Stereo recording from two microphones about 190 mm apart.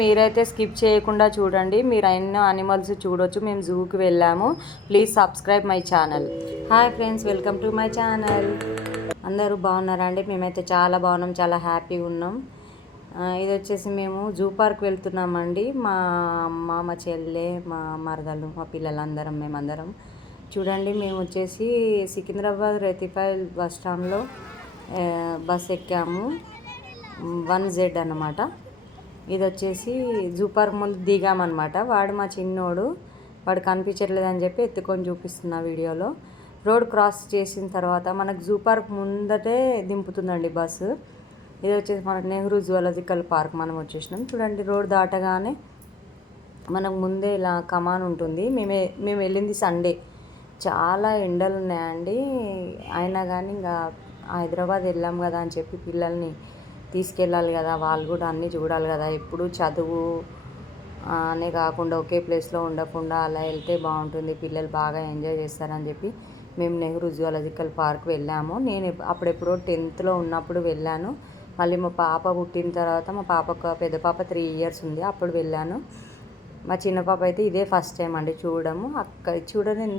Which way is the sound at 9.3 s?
25° left (ahead or behind).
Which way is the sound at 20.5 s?
25° left (ahead or behind).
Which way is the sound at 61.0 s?
15° left (ahead or behind).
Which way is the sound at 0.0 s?
25° left (ahead or behind).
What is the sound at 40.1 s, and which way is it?
A woman's voice, 25° left (ahead or behind).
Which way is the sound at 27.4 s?
25° left (ahead or behind).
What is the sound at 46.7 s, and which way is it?
A woman's voice, 20° left (ahead or behind).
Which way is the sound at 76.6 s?
15° left (ahead or behind).